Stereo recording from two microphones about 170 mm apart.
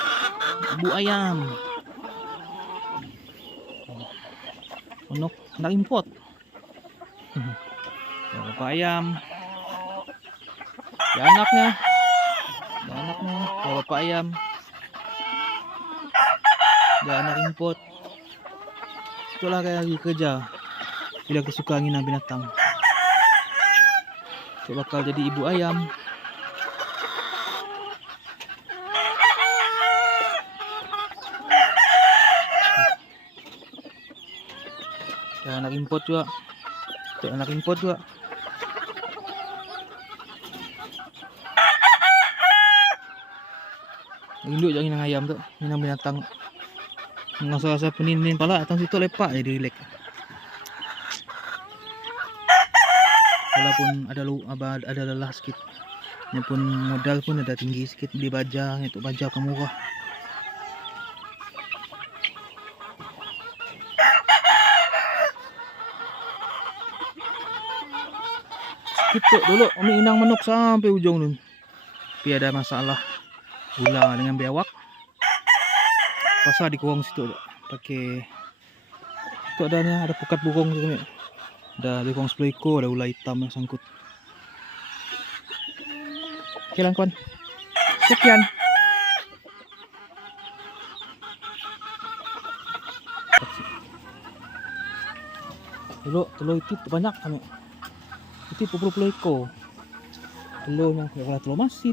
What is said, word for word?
Bu ayam. Unok nalimpot. Bu ayam. Ada anaknya. Ada anaknya. Ada bapak ayam. Ada anak impot. Itulah kayak lagi kerja. Bila kesuka angin binatang. Saya bakal jadi ibu ayam. Ada anak import juga. Ada anak import juga. Induk jangan nang ayam tu, nang binatang. Ngasa-ngasa penin-penin pala datang situ lepak jadi relax. Walaupun ada lu ada lelah sikit. Ni pun modal pun ada tinggi sikit, beli baja, untuk baja kan murah. Kita dulu ambil inang manuk sampai ujung tu. Tapi ada masalah ular dengan biawak. Pasal dikurung situ tu. Pakai itu adanya ada pukat burung tu ni. Ada lebih kurang sepuluh ekor, ada ular hitam yang sangkut. Okey lah kawan. Sekian. Telur, telur itu banyak kami. Itu puluh-puluh ekor. Telur yang kalau telur masin.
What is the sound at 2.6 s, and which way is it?
Fowl, 45° right (ahead or behind).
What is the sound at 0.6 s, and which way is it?
Chicken, 25° right (ahead or behind).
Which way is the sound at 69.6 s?
35° right (ahead or behind).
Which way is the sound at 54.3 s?
15° right (ahead or behind).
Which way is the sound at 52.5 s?
25° right (ahead or behind).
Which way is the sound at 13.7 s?
5° right (ahead or behind).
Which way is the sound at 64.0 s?
65° left (ahead or behind).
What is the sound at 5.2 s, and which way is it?
Speech, 5° left (ahead or behind).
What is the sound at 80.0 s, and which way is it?
Speech, 15° left (ahead or behind).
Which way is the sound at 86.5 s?
30° left (ahead or behind).